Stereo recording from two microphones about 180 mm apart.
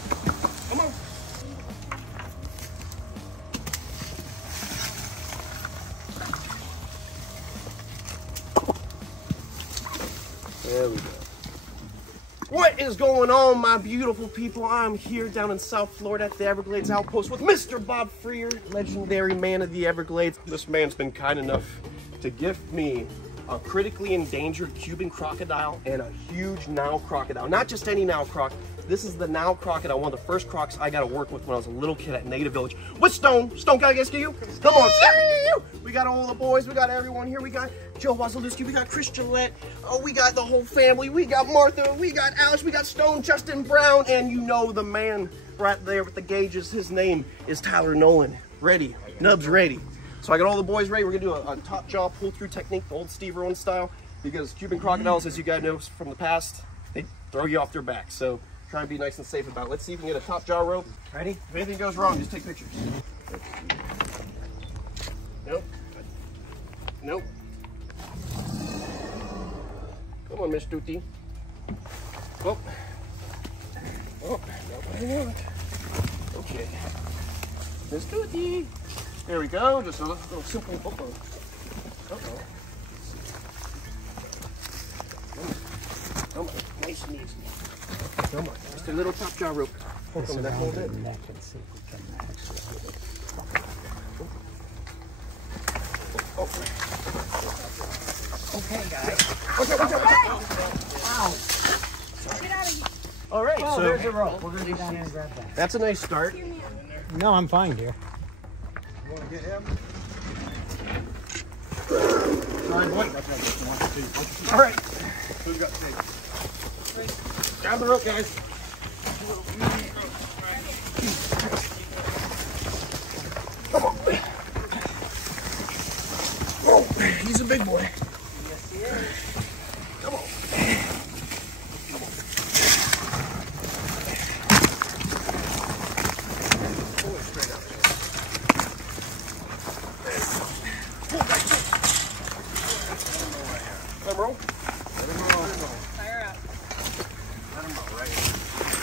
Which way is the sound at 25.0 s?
35° left (ahead or behind).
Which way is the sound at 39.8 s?
20° left (ahead or behind).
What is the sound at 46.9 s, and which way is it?
Speech, 45° right (ahead or behind).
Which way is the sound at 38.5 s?
55° left (ahead or behind).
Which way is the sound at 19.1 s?
25° left (ahead or behind).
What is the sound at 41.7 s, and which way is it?
Speech, 45° right (ahead or behind).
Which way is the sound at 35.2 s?
20° right (ahead or behind).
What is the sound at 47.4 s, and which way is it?
Speech, 75° right (ahead or behind).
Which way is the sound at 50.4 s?
30° left (ahead or behind).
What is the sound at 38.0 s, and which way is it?
Speech, 10° left (ahead or behind).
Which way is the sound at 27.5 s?
25° left (ahead or behind).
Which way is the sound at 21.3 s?
30° left (ahead or behind).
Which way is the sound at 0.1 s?
65° right (ahead or behind).